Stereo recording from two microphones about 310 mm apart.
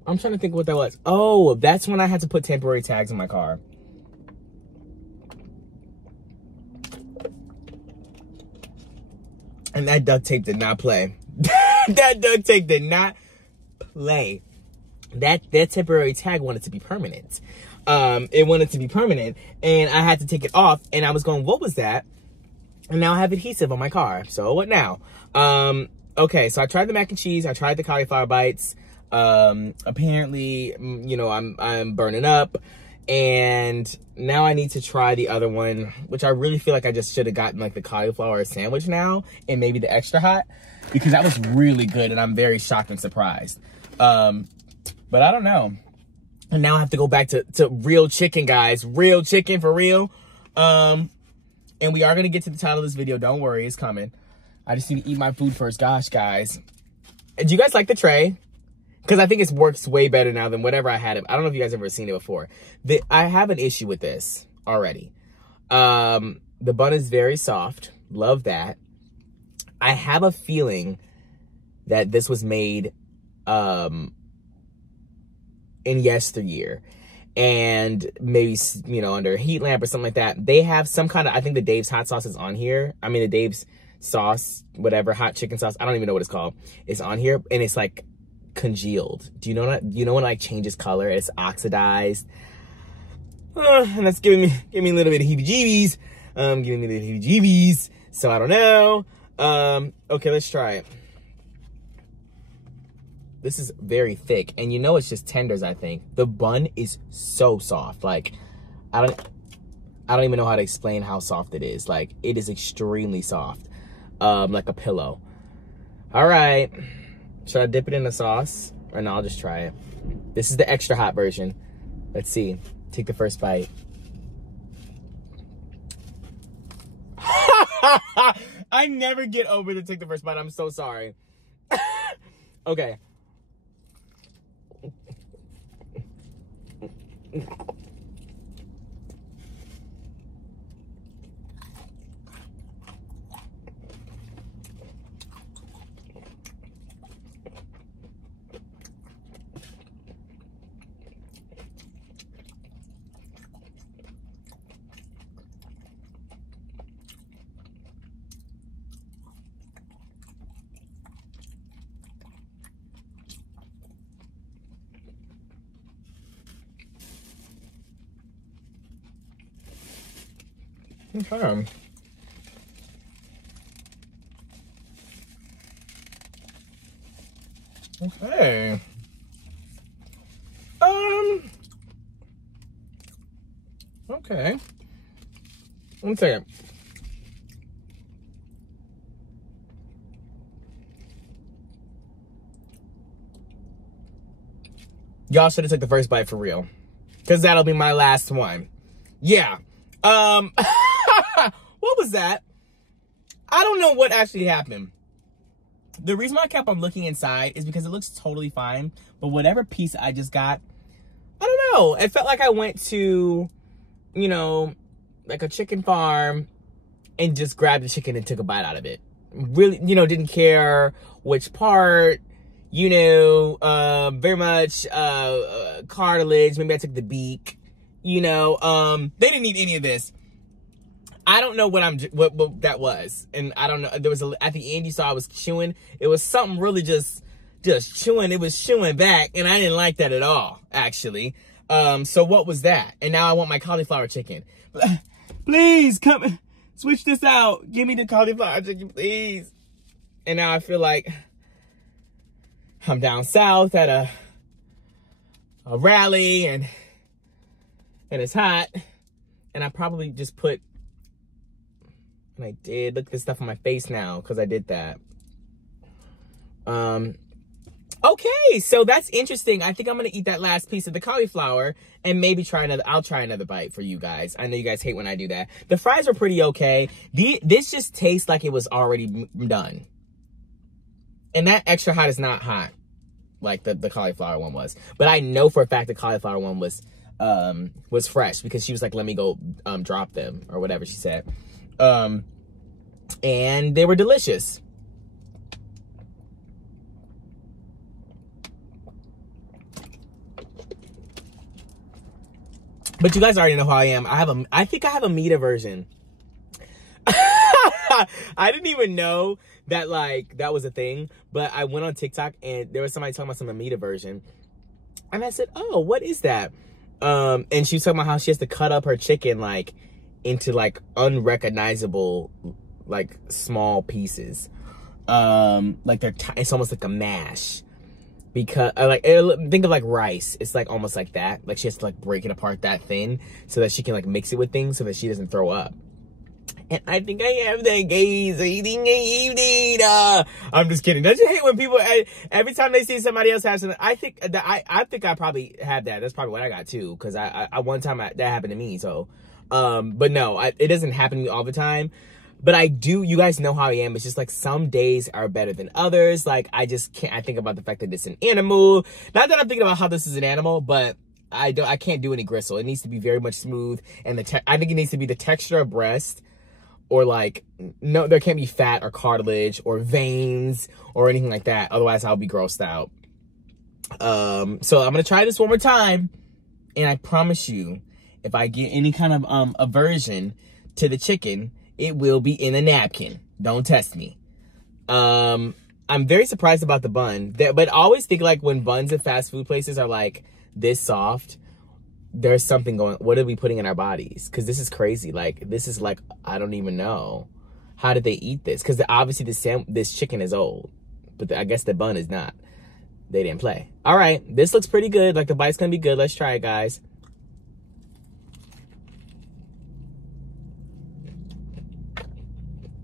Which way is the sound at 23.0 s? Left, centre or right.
Centre.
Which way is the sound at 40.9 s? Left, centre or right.
Right.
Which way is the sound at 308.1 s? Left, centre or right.
Centre.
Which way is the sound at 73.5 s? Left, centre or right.
Centre.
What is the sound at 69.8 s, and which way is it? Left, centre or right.
Speech, centre.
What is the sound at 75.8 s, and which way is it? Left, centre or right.
Speech, centre.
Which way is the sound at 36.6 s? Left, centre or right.
Centre.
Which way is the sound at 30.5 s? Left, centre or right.
Centre.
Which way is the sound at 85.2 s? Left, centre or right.
Centre.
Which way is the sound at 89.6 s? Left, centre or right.
Centre.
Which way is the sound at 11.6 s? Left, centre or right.
Centre.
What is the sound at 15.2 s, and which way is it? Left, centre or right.
Speech, centre.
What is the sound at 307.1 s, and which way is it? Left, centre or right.
Throat clearing, centre.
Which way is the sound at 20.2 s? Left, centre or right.
Centre.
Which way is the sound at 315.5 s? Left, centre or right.
Centre.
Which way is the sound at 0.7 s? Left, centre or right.
Centre.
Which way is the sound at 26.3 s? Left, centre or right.
Centre.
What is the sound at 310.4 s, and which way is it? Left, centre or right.
Speech, centre.